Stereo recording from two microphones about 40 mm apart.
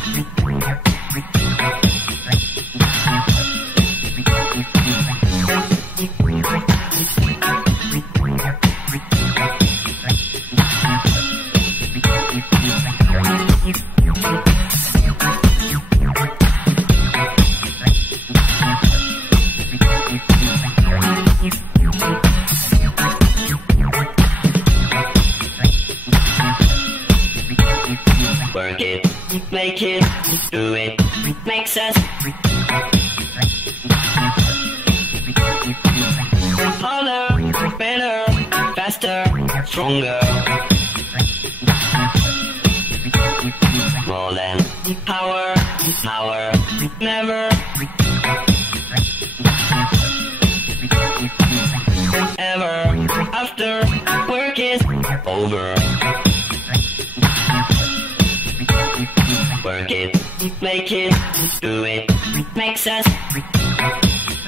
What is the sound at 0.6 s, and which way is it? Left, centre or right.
Music, right.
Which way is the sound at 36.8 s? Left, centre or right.
Centre.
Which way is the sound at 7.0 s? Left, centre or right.
Right.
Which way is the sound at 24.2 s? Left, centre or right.
Right.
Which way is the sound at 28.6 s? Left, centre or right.
Centre.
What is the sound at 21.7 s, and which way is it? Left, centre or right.
Music, right.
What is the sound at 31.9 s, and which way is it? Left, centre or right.
Music, right.